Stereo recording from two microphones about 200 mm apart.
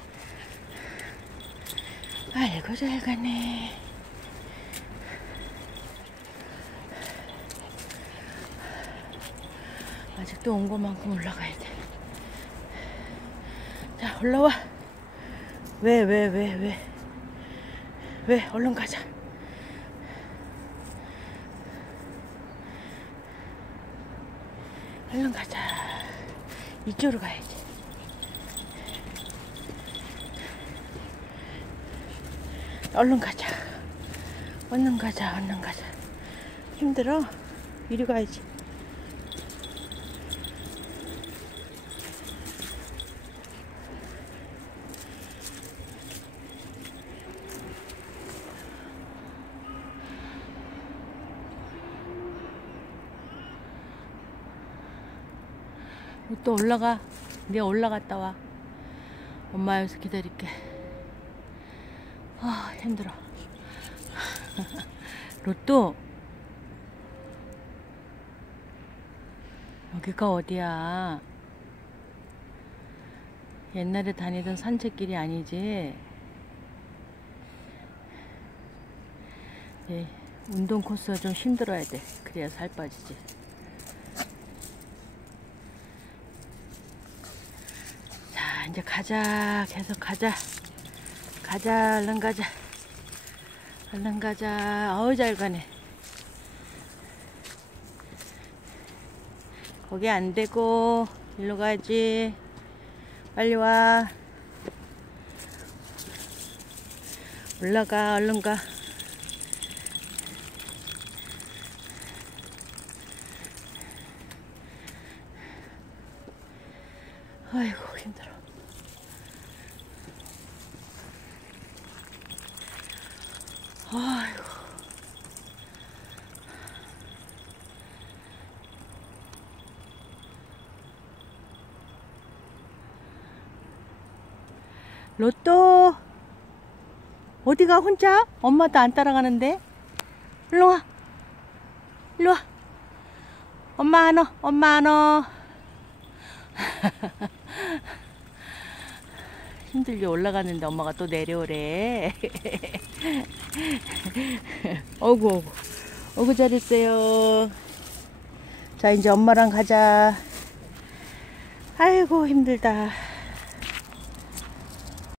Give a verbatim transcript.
알고 잘 가네. 아직도 온 것만큼 올라가야 돼. 자, 올라와. 왜, 왜, 왜, 왜. 왜, 얼른 가자. 얼른 가자. 이쪽으로 가야지. 얼른 가자. 얼른 가자. 얼른 가자. 힘들어? 이리 가야지. 또 올라가. 내가 올라갔다 와. 엄마 여기서 기다릴게. 아, 힘들어. 로또, 여기가 어디야? 옛날에 다니던 산책길이 아니지? 네, 운동 코스가 좀 힘들어야 돼. 그래야 살 빠지지. 자, 이제 가자. 계속 가자. 가자. 얼른 가자. 얼른 가자. 어우, 잘 가네. 거기 안 되고 일로 가야지. 빨리 와. 올라가. 얼른 가. 아이고, 힘들어. 아이고. 로또, 어디가 혼자? 엄마도 안 따라가는데? 일로 와. 일로 와. 엄마 안 와. 엄마 안 와. 힘들게 올라갔는데 엄마가 또 내려오래. 어구, 어구. 어구, 잘했어요. 자, 이제 엄마랑 가자. 아이고, 힘들다.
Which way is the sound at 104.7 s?
5° right (ahead or behind).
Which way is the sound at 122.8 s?
15° left (ahead or behind).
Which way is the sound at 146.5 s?
Centre (ahead or behind).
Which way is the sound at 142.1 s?
Centre (ahead or behind).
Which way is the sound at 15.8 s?
Centre (ahead or behind).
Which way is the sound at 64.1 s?
Centre (ahead or behind).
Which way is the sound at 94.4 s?
Centre (ahead or behind).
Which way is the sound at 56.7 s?
Centre (ahead or behind).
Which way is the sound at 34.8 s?
5° right (ahead or behind).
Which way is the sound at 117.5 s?
5° left (ahead or behind).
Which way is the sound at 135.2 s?
10° left (ahead or behind).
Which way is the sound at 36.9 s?
Centre (ahead or behind).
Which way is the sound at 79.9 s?
10° left (ahead or behind).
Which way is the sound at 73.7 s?
5° left (ahead or behind).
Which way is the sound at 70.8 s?
5° left (ahead or behind).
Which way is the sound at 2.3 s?
Centre (ahead or behind).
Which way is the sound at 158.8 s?
15° left (ahead or behind).